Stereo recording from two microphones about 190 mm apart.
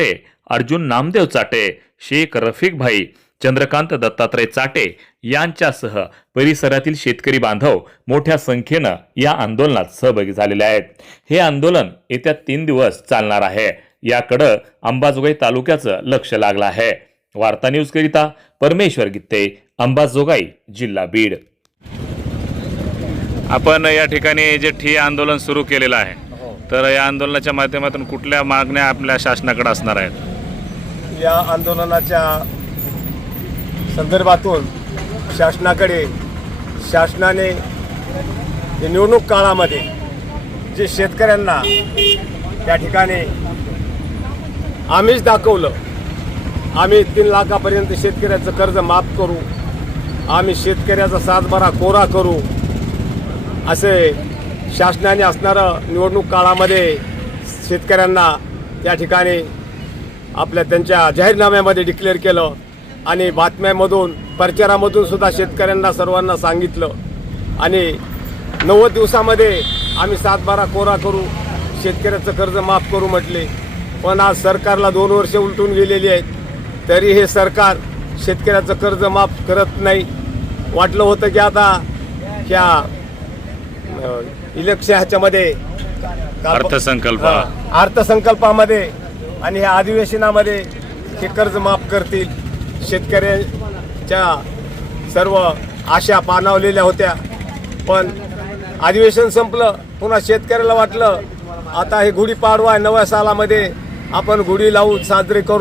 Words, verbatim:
अर्जुन नामदेव चाटे, शेख रफिक भाई, चंद्रकांत दत्तात्रय चाटे यांच्यासह परिसरातील शेतकरी बांधव मोठ्या संख्येनं या आंदोलनात सहभागी झालेले आहेत. हे आंदोलन येत्या तीन दिवस चालणार आहे. याकडे अंबाजोगाई तालुक्याचं लक्ष लागलं आहे. वार्ता न्यूज करिता परमेश्वर गित्ते, अंबाजोगाई, जिल्हा बीड. आपण या ठिकाणी जे ठिय्या आंदोलन सुरू केलेलं आहे, तर या आंदोलनाच्या माध्यमातून कुठल्या मागण्या आपल्या शासनाकडे असणार आहेत? या आंदोलनाच्या संदर्भातून शासनाकडे शासनाने निवडणूक काळामध्ये जे शेतकऱ्यांना त्या ठिकाणी आम्हीच दाखवलं, आम्ही तीन लाखापर्यंत शेतकऱ्याचं कर्ज माफ करू, आम्ही शेतकऱ्याचा सातबारा कोरा करू, असे शासनाने असणारं निवडणूक काळामध्ये शेतकऱ्यांना त्या ठिकाणी आपल्या त्यांच्या जाहीरनाम्यामध्ये डिक्लेअर केलं आणि बातम्यामधून प्रचारामधून सुद्धा शेतकऱ्यांना सर्वांना सांगितलं. आणि नव्वद दिवसामध्ये आम्ही सातबारा कोरा करू, शेतकऱ्याचं कर्ज माफ करू म्हटले. पण आज सरकारला दोन वर्ष उलटून गेलेली आहेत, तरी हे सरकार शेतकऱ्याचं कर्ज माफ करत नाही. वाटलं होतं की आता ह्या इलेक्शन ह्याच्यामध्ये अर्थसंकल्प अर्थसंकल्पामध्ये आणि ह्या अधिवेशनामध्ये हे कर्ज माफ करतील. शेतकऱ्यांच्या सर्व आशा पाणावलेल्या होत्या, पण अधिवेशन संपलं. पुन्हा शेतकऱ्याला वाटलं आता हे गुढीपाडवा नव्या सालामध्ये आपण गुढी लावून साजरे करू.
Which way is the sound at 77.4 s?
5° left (ahead or behind).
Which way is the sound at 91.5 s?
20° left (ahead or behind).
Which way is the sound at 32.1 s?
20° left (ahead or behind).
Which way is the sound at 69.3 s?
30° left (ahead or behind).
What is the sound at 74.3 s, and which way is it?
Speech, 5° left (ahead or behind).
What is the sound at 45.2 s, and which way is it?
Speech, 10° left (ahead or behind).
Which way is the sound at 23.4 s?
Centre (ahead or behind).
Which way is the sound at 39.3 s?
20° left (ahead or behind).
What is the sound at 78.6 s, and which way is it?
Speech, 5° left (ahead or behind).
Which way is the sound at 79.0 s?
25° left (ahead or behind).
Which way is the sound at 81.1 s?
25° left (ahead or behind).